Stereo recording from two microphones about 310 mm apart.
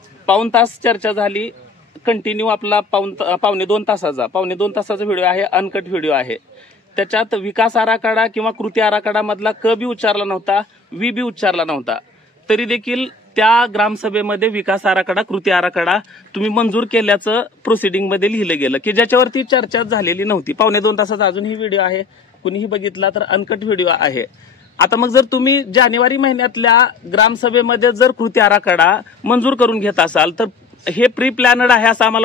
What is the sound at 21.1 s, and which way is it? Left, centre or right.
A man's voice, left.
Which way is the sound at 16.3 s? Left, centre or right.
Centre.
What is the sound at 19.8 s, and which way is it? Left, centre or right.
A man's voice, left.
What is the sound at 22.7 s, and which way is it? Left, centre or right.
Speech, centre.